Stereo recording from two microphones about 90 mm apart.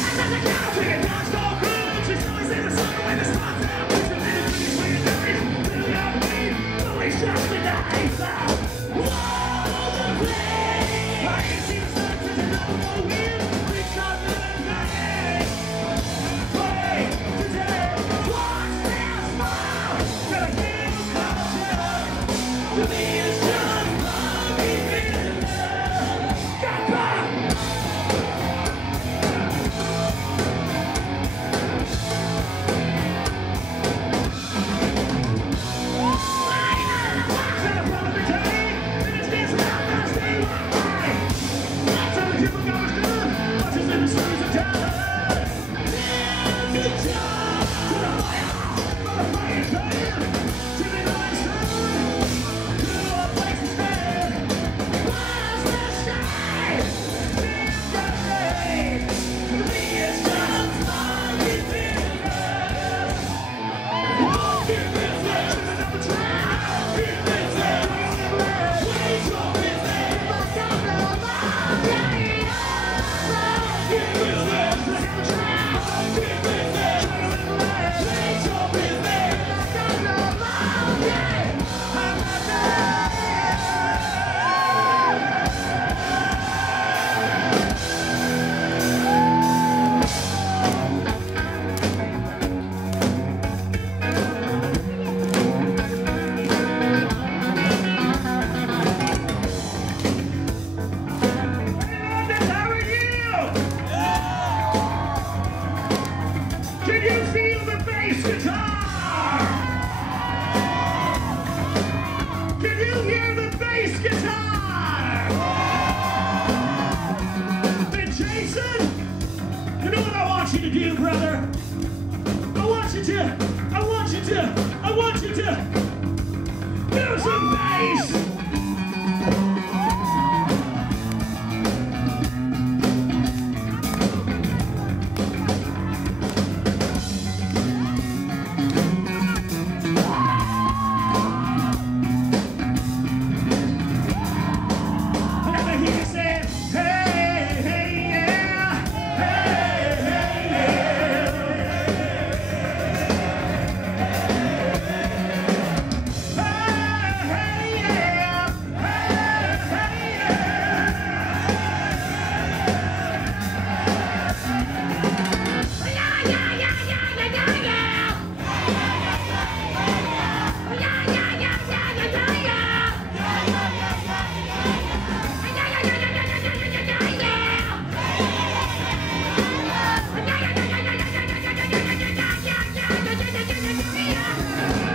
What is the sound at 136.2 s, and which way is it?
Music, 15° right (ahead or behind).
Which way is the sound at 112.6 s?
15° right (ahead or behind).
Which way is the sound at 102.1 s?
15° right (ahead or behind).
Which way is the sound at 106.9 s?
15° right (ahead or behind).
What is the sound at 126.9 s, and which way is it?
Music, 15° right (ahead or behind).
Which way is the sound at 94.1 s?
15° right (ahead or behind).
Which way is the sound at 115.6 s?
15° right (ahead or behind).